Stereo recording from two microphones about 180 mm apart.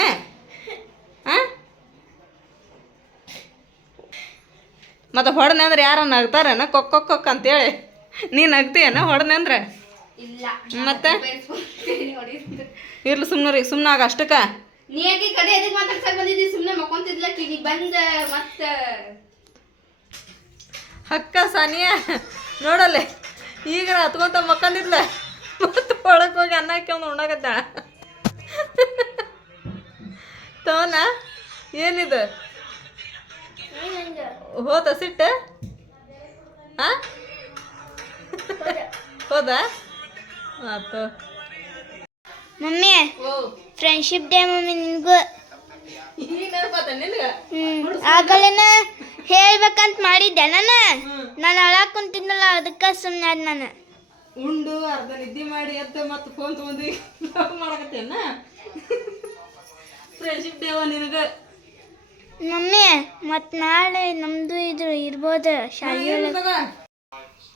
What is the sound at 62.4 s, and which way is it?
A child's voice, 15° left (ahead or behind).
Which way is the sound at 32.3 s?
70° right (ahead or behind).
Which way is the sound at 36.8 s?
Centre (ahead or behind).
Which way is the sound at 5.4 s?
15° left (ahead or behind).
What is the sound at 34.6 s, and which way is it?
A woman's voice, centre (ahead or behind).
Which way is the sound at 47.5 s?
15° left (ahead or behind).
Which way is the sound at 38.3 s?
Centre (ahead or behind).